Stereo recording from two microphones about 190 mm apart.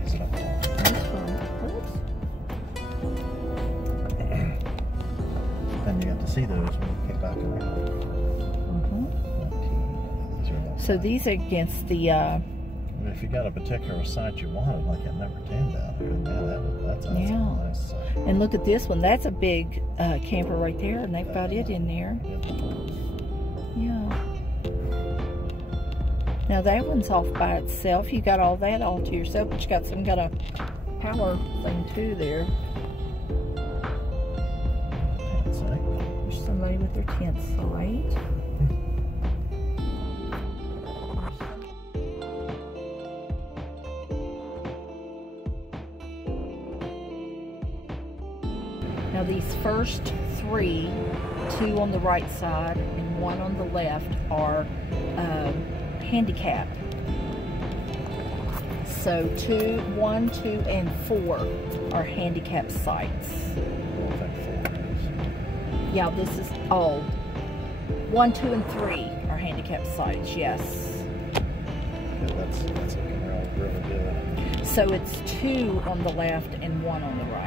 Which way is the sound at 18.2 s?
30° left (ahead or behind).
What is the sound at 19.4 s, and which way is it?
Speech, 30° left (ahead or behind).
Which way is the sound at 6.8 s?
Centre (ahead or behind).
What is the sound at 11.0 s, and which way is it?
Speech, 30° left (ahead or behind).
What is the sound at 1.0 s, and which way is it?
Music, centre (ahead or behind).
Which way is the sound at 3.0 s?
Centre (ahead or behind).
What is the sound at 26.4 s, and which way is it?
Speech, 30° left (ahead or behind).